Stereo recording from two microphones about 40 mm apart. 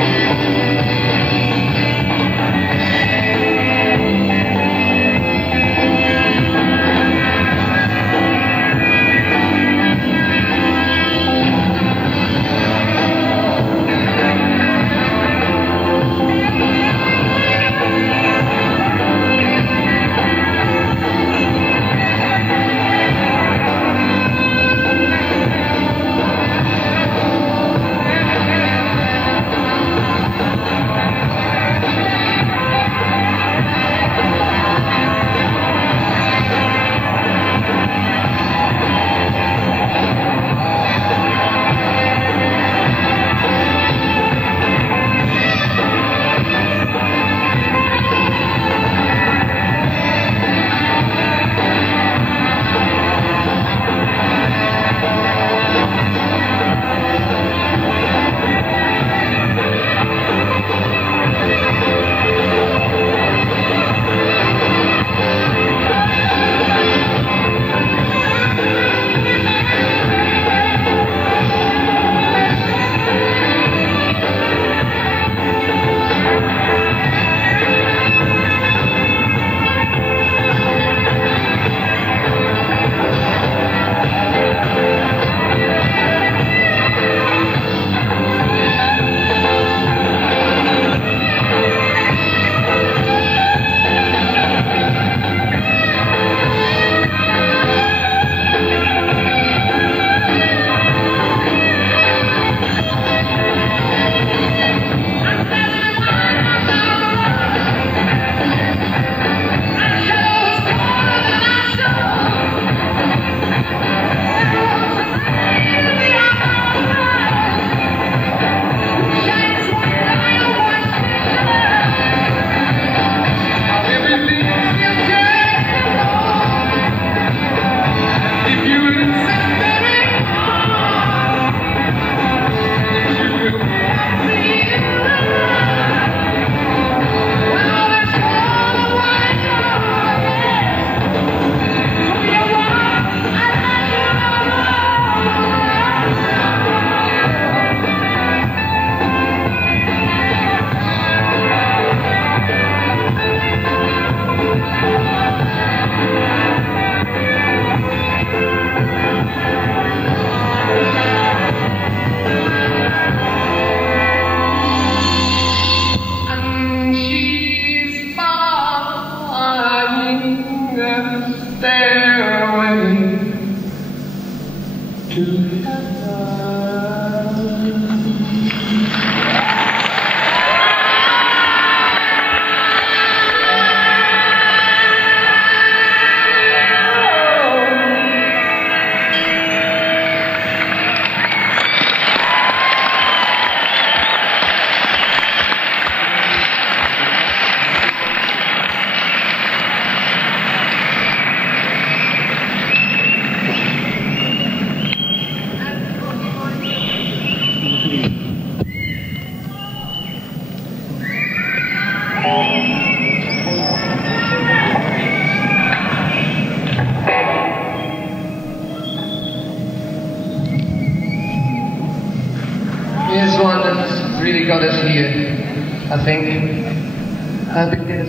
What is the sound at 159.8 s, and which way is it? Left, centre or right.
Music, left.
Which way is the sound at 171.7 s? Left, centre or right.
Left.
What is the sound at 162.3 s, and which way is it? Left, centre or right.
Music, centre.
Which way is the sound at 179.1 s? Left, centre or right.
Left.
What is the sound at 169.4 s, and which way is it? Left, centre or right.
Chant, left.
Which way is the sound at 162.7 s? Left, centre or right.
Left.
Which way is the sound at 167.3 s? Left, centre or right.
Left.